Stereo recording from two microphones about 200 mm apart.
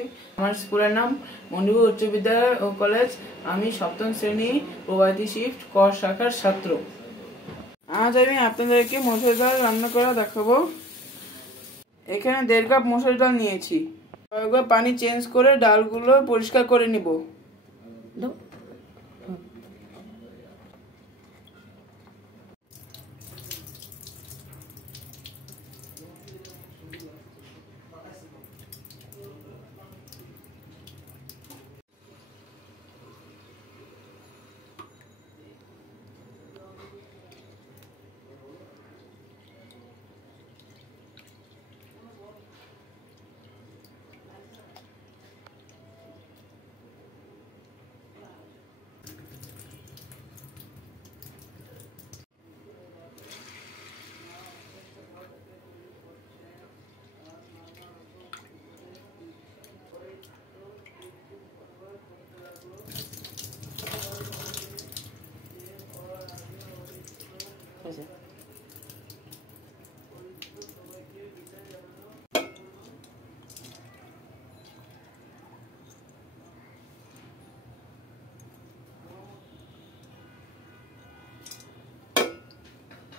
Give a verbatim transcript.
আমার স্কুলের নাম মন্দিপুর উচ্চ বিদ্যালয় ও কলেজ। আমি সপ্তম শ্রেণী প্রভাতী শিফট ক শাখার ছাত্র। আজ আমি আপনাদেরকে মসুর ডাল রান্না করা দেখাবো। এখানে দেড় কাপ মসুর ডাল নিয়েছি। কয়েকবার পানি চেঞ্জ করে ডালগুলো পরিষ্কার করে নিব।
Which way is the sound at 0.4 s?
10° left (ahead or behind).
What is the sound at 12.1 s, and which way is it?
A woman's voice, 15° left (ahead or behind).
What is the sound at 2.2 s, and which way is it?
A woman's voice, 15° left (ahead or behind).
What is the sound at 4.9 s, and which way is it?
A woman's voice, 15° left (ahead or behind).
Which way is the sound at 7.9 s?
25° left (ahead or behind).